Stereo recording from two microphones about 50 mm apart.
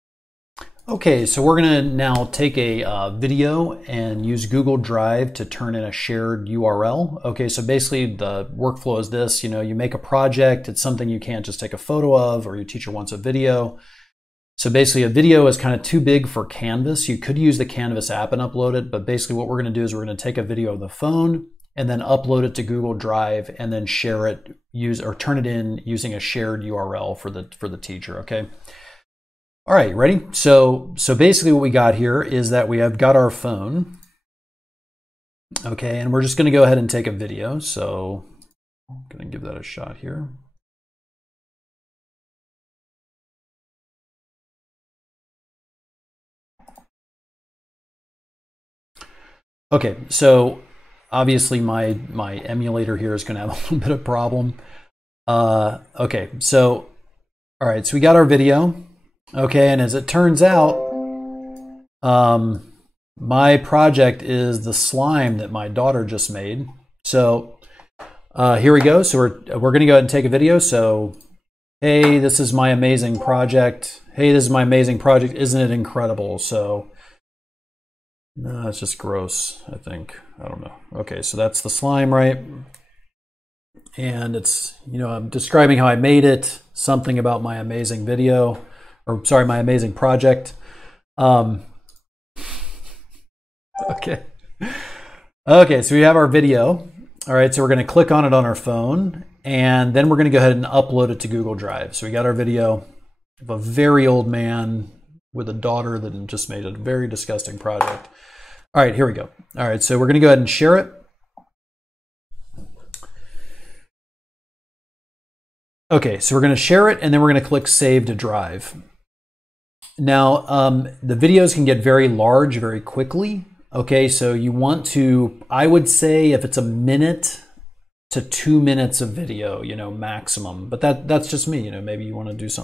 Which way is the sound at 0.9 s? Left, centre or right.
Centre.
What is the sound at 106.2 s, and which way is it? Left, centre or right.
Speech, centre.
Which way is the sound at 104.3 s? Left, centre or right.
Right.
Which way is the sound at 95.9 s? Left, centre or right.
Centre.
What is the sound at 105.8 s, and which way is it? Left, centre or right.
Speech, centre.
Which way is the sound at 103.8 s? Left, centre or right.
Centre.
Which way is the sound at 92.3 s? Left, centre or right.
Centre.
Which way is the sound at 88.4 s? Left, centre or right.
Centre.